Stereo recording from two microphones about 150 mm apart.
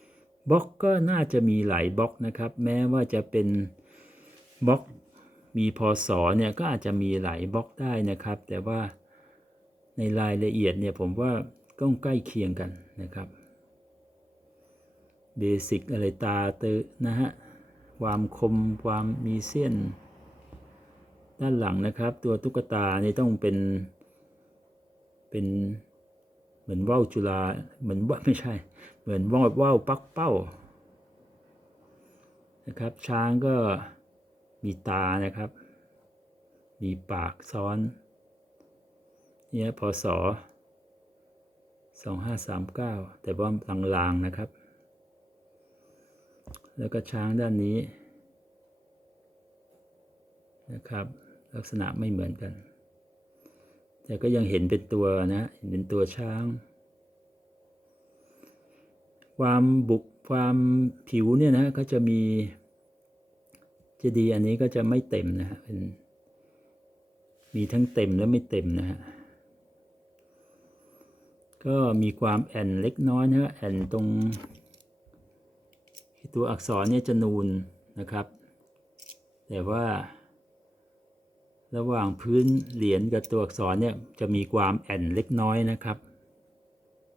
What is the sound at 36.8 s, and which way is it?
Speech, 5° right (ahead or behind).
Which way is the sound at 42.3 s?
10° right (ahead or behind).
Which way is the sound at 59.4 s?
10° right (ahead or behind).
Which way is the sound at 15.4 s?
10° right (ahead or behind).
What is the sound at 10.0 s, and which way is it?
Speech, 10° right (ahead or behind).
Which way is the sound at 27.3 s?
10° right (ahead or behind).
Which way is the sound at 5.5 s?
5° right (ahead or behind).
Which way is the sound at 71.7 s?
10° right (ahead or behind).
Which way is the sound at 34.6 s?
5° right (ahead or behind).